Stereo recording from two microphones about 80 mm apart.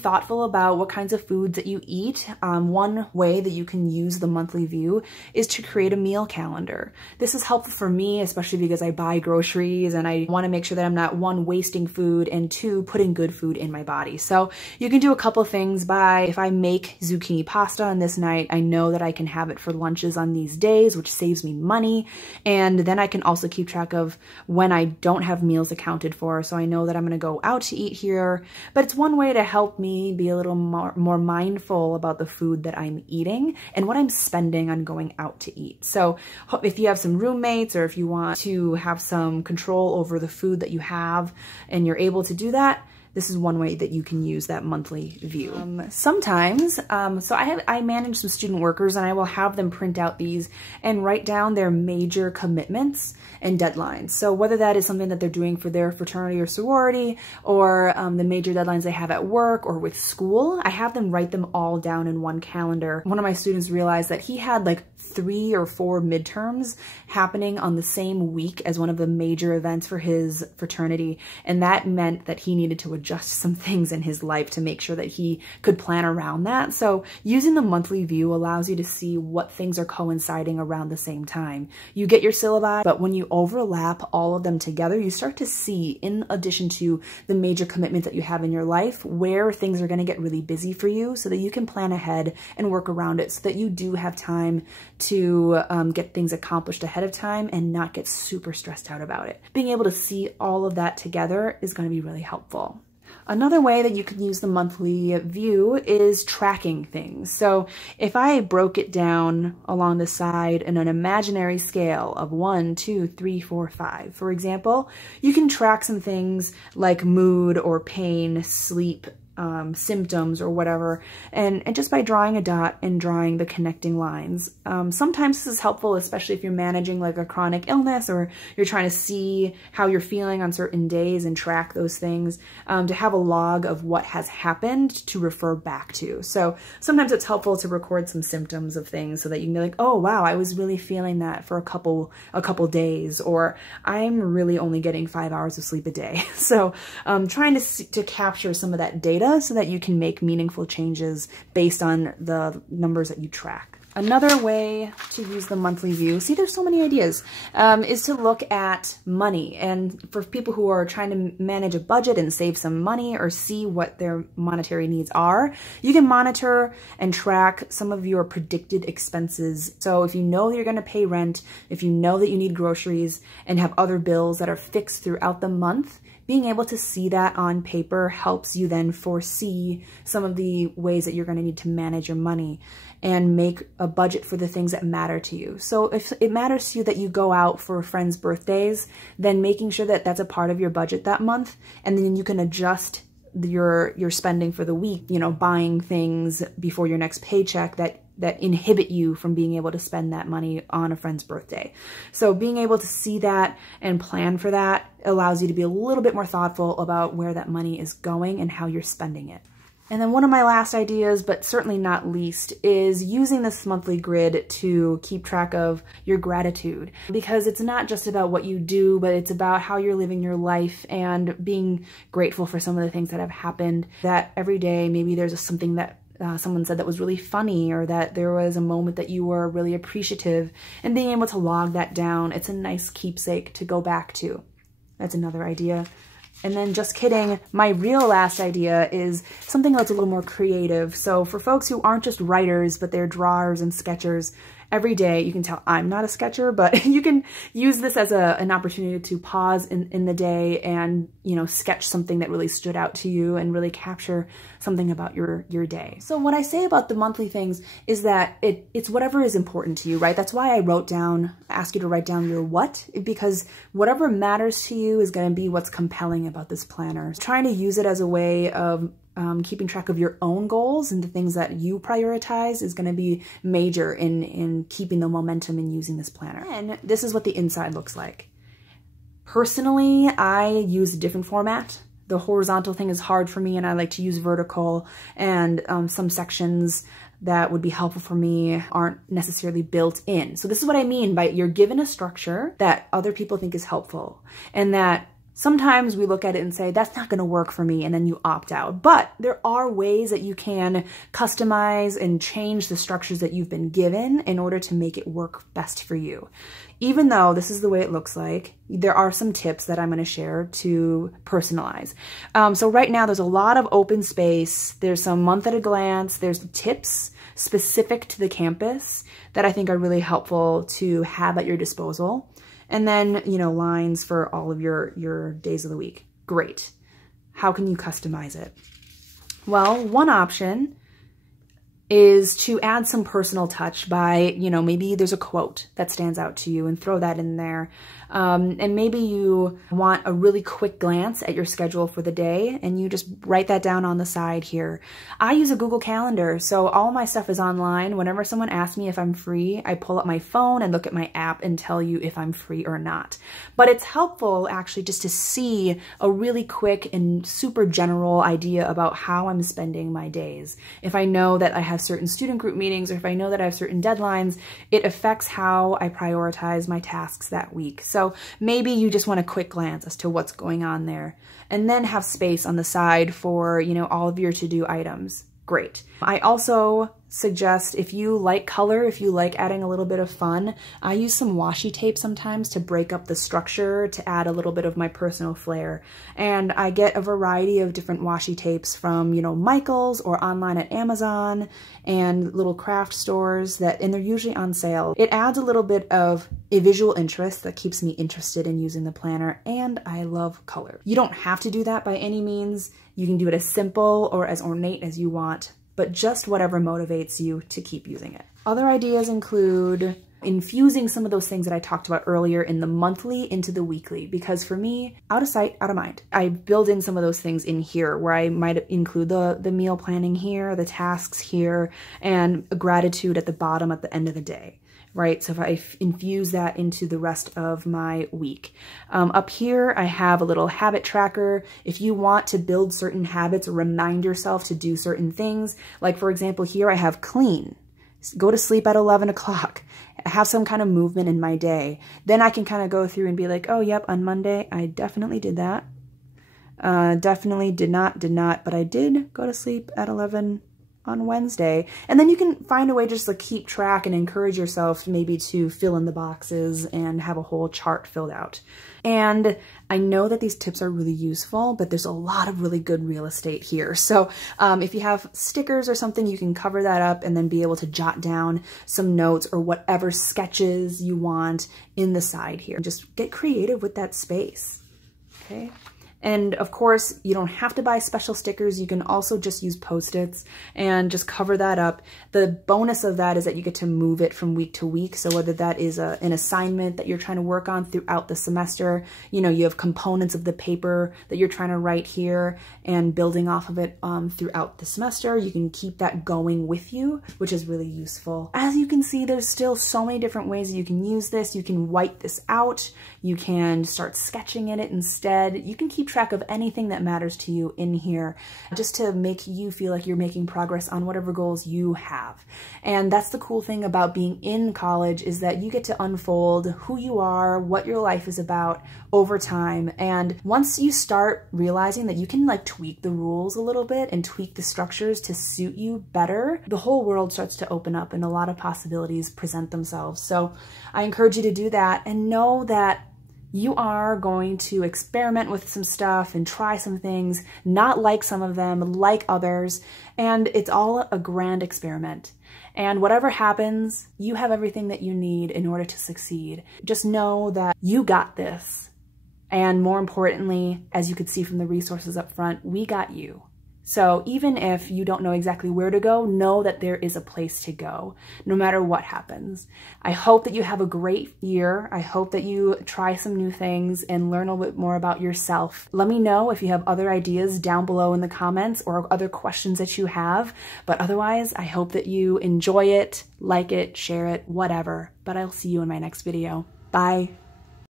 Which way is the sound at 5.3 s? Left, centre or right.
Centre.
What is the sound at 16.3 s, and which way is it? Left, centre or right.
Speech, centre.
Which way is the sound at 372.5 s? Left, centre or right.
Centre.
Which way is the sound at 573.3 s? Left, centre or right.
Centre.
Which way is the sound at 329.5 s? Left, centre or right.
Right.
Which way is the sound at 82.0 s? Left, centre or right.
Centre.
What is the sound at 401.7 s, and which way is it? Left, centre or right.
Speech, right.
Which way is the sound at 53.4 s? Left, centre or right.
Right.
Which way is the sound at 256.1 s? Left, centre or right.
Right.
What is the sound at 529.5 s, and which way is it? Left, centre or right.
Speech, right.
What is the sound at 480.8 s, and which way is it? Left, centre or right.
Speech, centre.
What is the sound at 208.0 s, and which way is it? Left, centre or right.
Speech, right.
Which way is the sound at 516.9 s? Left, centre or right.
Right.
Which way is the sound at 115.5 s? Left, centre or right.
Right.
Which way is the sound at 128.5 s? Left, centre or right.
Centre.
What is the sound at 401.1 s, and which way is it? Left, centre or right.
A woman's voice, right.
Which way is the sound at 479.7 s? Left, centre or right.
Right.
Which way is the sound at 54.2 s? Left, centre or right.
Centre.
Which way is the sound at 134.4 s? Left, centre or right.
Centre.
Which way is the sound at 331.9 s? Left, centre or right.
Centre.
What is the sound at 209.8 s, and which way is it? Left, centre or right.
Speech, right.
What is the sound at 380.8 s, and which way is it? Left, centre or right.
Speech, right.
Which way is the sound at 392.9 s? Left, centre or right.
Right.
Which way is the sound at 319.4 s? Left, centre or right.
Centre.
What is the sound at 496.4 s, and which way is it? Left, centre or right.
Speech, right.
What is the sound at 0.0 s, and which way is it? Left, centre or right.
A woman's voice, right.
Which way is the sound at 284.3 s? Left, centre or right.
Right.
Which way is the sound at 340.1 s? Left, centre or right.
Centre.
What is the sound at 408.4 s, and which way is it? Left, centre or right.
Speech, right.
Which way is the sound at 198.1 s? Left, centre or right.
Right.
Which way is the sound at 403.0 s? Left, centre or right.
Right.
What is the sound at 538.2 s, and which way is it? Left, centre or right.
A woman's voice, right.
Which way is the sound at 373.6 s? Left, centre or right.
Right.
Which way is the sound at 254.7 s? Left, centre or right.
Right.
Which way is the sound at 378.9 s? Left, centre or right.
Right.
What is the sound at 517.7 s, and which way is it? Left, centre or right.
A woman's voice, right.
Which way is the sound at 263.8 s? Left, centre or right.
Right.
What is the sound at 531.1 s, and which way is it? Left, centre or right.
A woman's voice, right.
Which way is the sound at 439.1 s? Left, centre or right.
Right.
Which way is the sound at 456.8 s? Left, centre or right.
Right.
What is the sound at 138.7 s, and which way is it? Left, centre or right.
Speech, centre.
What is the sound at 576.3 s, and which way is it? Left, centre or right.
A woman's voice, left.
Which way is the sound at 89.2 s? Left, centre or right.
Right.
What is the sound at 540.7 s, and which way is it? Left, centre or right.
Speech, centre.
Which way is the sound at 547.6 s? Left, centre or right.
Right.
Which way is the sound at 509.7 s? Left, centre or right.
Right.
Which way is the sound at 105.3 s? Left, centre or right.
Right.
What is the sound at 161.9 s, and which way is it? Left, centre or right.
A woman's voice, right.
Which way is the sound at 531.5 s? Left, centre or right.
Right.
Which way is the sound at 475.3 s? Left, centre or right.
Centre.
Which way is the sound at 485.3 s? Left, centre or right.
Right.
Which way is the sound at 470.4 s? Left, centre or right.
Right.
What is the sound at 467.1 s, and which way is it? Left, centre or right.
Speech, right.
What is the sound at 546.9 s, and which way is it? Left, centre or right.
Speech, right.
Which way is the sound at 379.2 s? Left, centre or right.
Right.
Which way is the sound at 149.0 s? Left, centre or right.
Right.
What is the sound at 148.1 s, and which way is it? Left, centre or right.
Speech, right.